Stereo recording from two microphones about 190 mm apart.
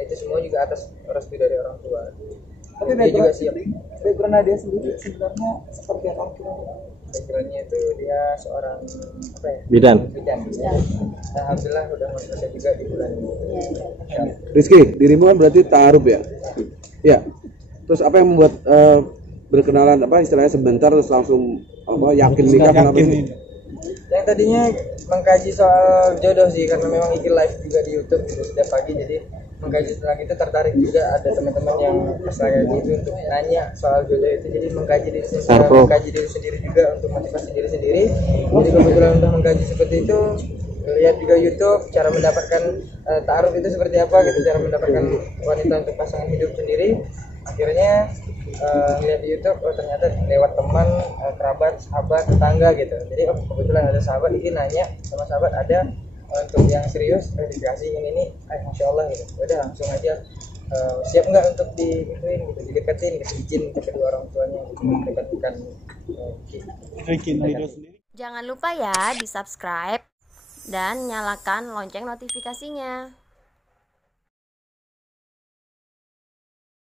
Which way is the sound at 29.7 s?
15° left (ahead or behind).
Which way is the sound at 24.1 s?
15° left (ahead or behind).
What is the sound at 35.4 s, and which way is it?
A man's voice, 30° right (ahead or behind).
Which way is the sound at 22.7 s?
40° right (ahead or behind).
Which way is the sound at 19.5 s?
50° right (ahead or behind).